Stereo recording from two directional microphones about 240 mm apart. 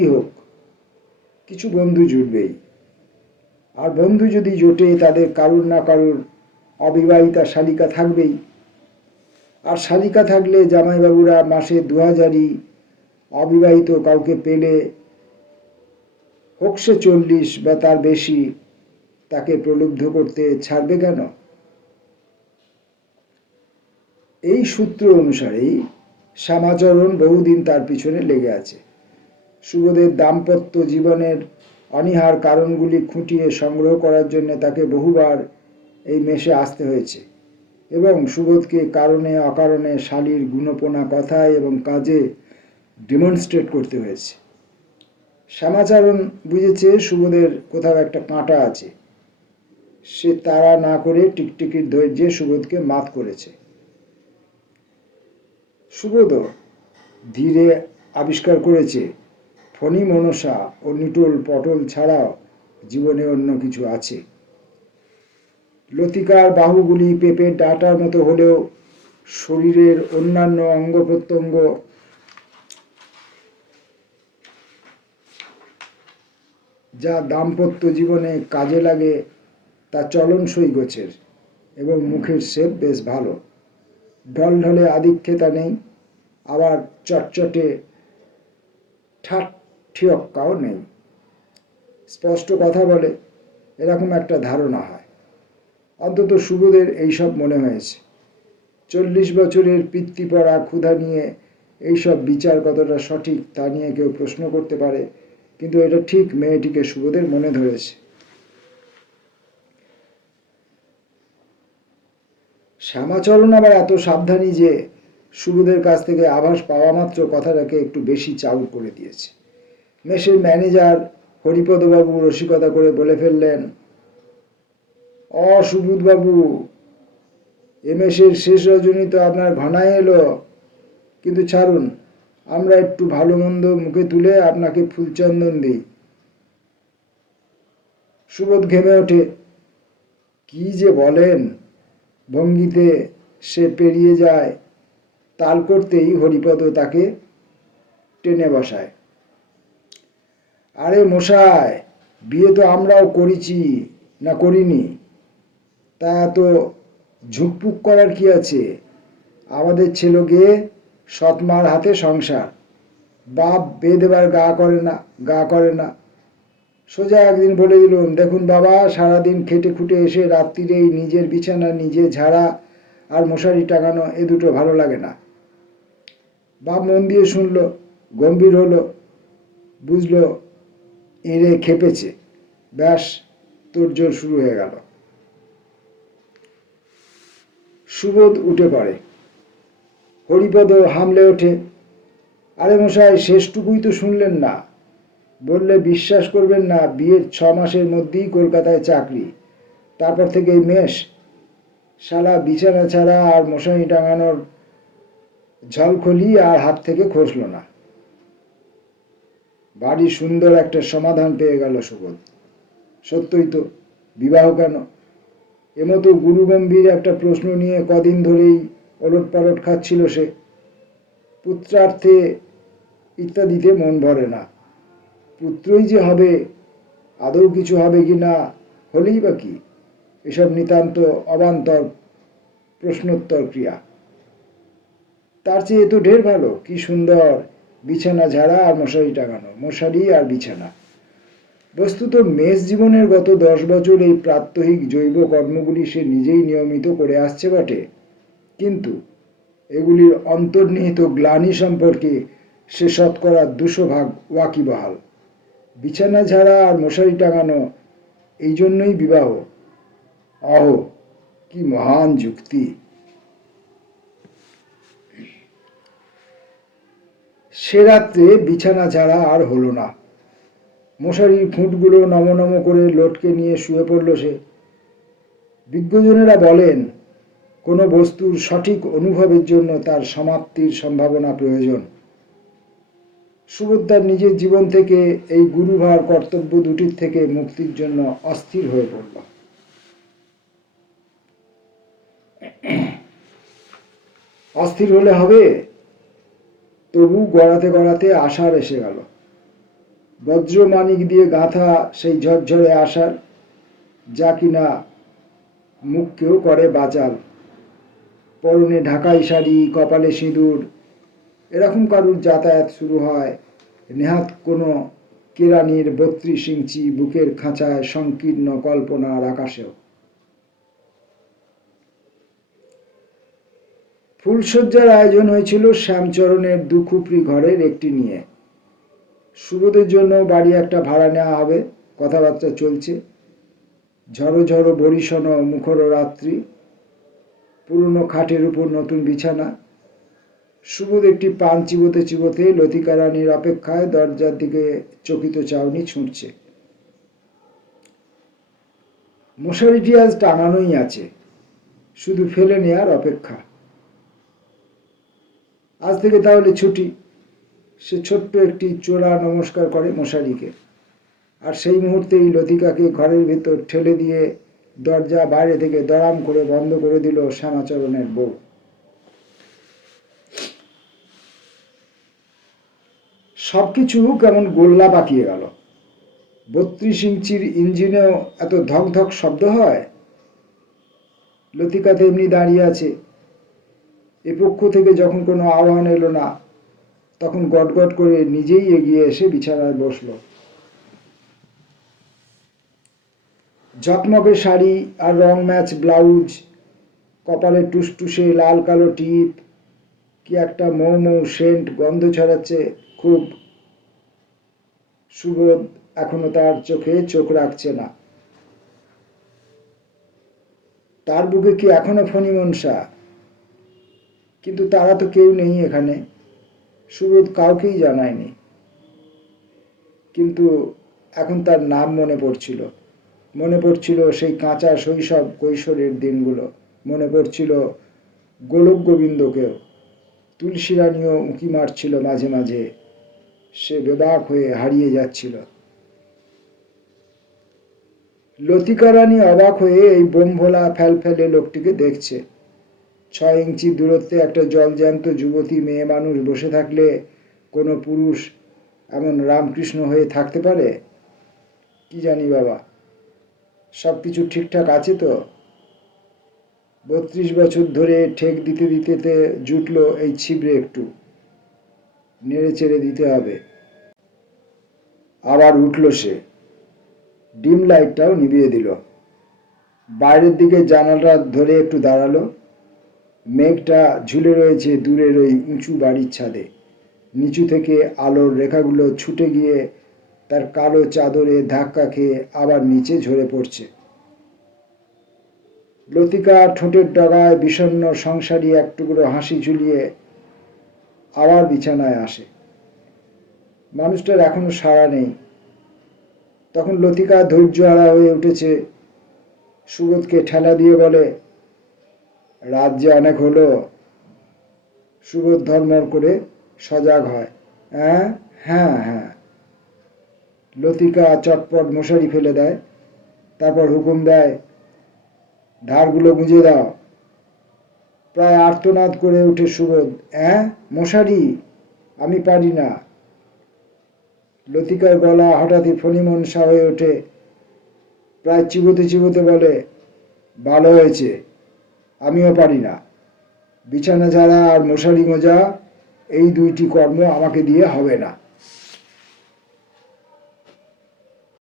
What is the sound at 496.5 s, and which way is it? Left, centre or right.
A man's voice, left.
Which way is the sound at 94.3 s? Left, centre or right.
Left.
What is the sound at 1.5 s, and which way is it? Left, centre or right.
A man's voice, left.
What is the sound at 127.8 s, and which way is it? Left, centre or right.
A man's voice, left.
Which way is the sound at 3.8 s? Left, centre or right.
Left.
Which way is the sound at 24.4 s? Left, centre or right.
Left.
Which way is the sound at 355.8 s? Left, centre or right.
Left.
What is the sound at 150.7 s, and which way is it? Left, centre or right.
Speech, left.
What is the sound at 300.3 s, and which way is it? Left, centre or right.
A man's voice, left.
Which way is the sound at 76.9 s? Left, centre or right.
Left.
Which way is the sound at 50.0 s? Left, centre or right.
Left.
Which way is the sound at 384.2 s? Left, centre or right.
Left.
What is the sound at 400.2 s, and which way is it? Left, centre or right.
Speech, left.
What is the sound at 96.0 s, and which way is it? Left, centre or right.
Speech, left.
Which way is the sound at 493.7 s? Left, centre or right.
Left.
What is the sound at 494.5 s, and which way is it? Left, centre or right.
A man's voice, left.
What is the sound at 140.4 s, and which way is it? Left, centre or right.
A man's voice, left.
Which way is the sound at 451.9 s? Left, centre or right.
Left.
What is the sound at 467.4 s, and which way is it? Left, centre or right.
A man's voice, left.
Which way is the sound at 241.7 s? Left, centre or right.
Left.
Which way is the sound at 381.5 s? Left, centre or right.
Left.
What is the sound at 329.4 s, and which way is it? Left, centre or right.
A man's voice, left.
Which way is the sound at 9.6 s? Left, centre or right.
Left.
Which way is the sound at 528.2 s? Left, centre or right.
Left.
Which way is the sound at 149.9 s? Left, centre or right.
Left.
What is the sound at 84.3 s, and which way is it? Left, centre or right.
Speech, left.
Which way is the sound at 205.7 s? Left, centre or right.
Left.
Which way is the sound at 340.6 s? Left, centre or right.
Left.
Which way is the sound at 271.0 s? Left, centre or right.
Left.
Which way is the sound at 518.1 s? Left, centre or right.
Left.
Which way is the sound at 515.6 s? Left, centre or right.
Left.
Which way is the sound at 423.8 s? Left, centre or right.
Left.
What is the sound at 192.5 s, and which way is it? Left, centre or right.
A man's voice, left.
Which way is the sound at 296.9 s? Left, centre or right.
Left.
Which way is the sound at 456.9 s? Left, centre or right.
Left.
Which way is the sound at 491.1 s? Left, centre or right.
Left.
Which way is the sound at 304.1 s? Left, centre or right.
Left.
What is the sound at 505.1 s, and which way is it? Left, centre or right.
A man's voice, left.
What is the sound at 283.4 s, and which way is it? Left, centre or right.
A man's voice, left.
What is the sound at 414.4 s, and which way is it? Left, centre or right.
Speech, left.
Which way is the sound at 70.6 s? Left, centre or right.
Left.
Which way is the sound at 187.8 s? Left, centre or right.
Left.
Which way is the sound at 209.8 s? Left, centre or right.
Left.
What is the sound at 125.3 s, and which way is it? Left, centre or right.
A man's voice, left.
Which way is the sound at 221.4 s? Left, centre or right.
Left.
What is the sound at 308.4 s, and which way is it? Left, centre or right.
A man's voice, left.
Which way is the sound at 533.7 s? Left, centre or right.
Left.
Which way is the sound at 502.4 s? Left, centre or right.
Left.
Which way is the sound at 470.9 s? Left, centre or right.
Left.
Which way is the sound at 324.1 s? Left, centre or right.
Left.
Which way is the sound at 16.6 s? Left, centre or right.
Left.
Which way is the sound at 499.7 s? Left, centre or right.
Left.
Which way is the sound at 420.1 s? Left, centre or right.
Left.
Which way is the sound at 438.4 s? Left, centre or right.
Left.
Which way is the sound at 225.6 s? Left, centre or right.
Left.